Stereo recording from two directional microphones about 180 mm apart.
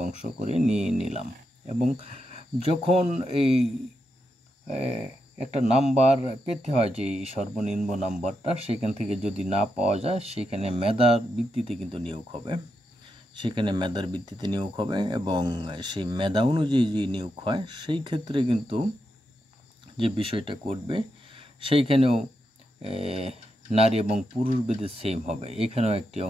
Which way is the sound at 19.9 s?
30° right (ahead or behind).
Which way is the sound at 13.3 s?
25° right (ahead or behind).